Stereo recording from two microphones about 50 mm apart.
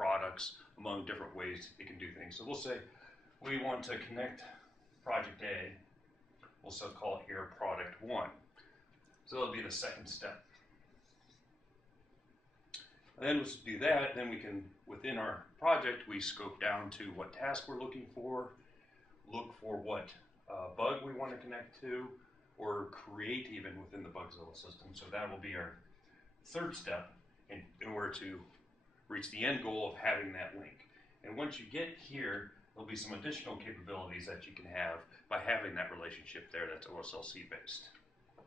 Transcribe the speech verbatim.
products among different ways it can do things. So we'll say we want to connect project A. We'll so call it here product one. So that'll be the second step. And then we'll do that. Then we can, within our project, we scope down to what task we're looking for, look for what uh, bug we want to connect to, or create even within the Bugzilla system. So that will be our third step in, in order to reach the end goal of having that link. And once you get here, there'll be some additional capabilities that you can have by having that relationship there that's O S L C based.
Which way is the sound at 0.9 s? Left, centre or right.
Centre.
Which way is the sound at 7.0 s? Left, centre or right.
Centre.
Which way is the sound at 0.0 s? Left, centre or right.
Centre.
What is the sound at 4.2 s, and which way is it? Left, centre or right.
Speech, centre.